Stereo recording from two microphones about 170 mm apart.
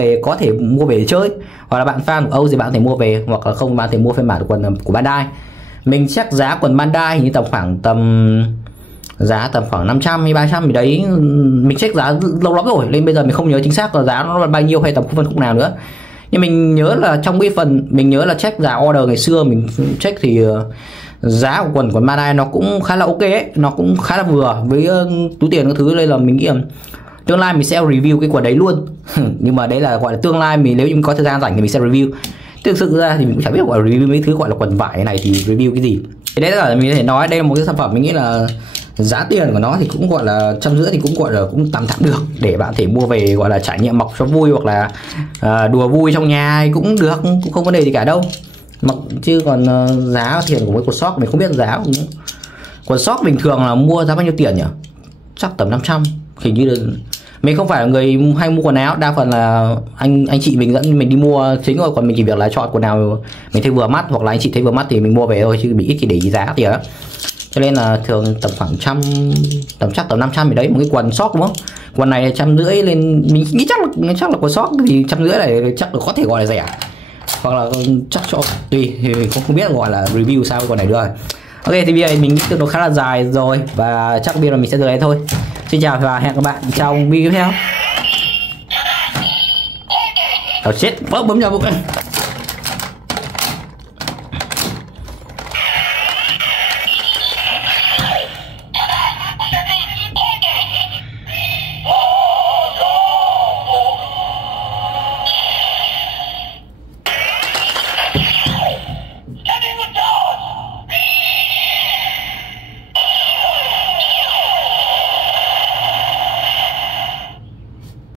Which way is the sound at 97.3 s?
10° right (ahead or behind).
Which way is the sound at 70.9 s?
5° left (ahead or behind).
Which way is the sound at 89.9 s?
30° right (ahead or behind).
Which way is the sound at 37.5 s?
20° right (ahead or behind).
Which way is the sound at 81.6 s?
5° left (ahead or behind).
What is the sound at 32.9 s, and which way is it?
Speech, 10° left (ahead or behind).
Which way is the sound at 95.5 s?
70° right (ahead or behind).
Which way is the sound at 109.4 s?
40° right (ahead or behind).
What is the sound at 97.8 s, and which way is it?
Music, 35° right (ahead or behind).